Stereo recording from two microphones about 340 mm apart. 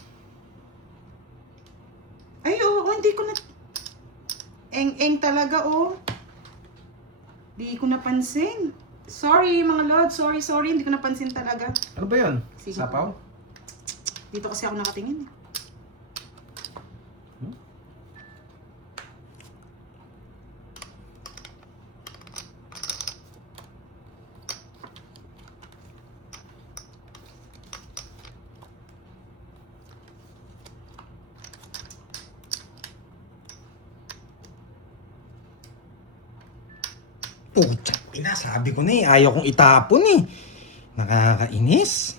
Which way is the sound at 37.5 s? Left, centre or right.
Left.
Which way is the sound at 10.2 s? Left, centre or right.
Right.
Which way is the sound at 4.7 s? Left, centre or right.
Right.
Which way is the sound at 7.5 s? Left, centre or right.
Right.